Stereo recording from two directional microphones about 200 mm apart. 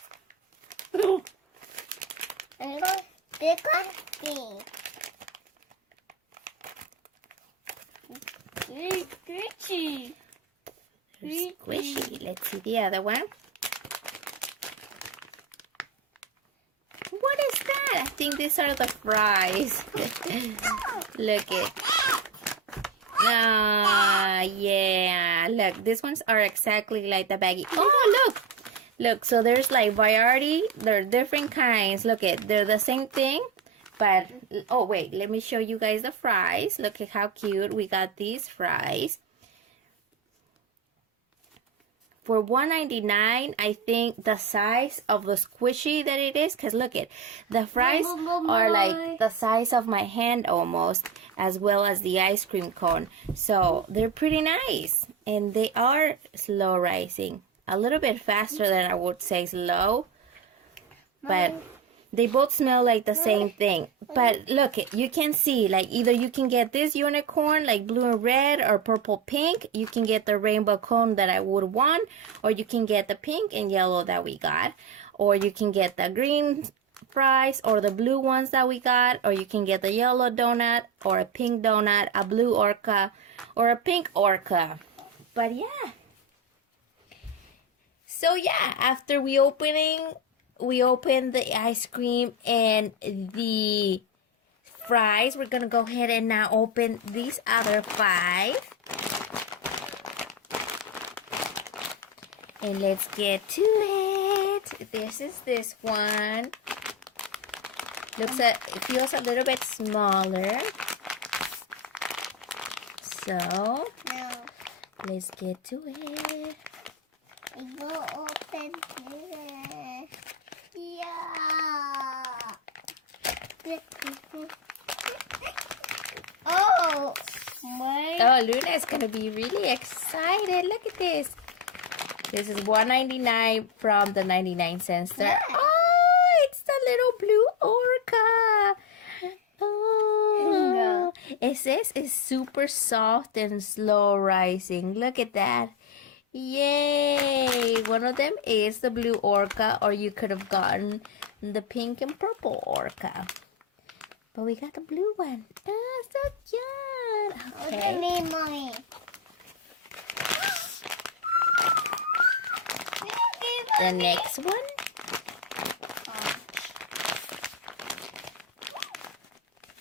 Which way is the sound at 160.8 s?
Centre (ahead or behind).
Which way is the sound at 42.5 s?
35° right (ahead or behind).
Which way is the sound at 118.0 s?
5° left (ahead or behind).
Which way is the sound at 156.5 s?
45° left (ahead or behind).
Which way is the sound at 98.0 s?
45° left (ahead or behind).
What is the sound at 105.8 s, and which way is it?
Speech, 40° left (ahead or behind).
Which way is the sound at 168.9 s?
Centre (ahead or behind).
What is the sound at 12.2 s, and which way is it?
Speech, 35° right (ahead or behind).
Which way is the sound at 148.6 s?
45° left (ahead or behind).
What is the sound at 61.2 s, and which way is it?
Speech, 35° right (ahead or behind).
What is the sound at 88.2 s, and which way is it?
Speech, 45° left (ahead or behind).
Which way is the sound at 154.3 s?
50° left (ahead or behind).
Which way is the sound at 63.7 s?
30° right (ahead or behind).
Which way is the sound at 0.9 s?
Centre (ahead or behind).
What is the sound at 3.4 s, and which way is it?
A child's voice, 35° left (ahead or behind).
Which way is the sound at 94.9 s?
45° left (ahead or behind).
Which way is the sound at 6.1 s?
40° right (ahead or behind).